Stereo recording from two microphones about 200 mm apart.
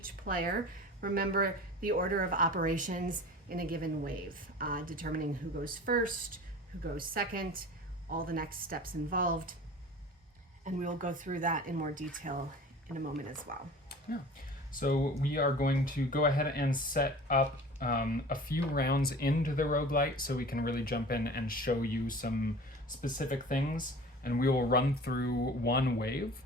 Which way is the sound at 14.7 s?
45° left (ahead or behind).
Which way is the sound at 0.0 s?
45° right (ahead or behind).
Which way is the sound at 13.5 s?
45° right (ahead or behind).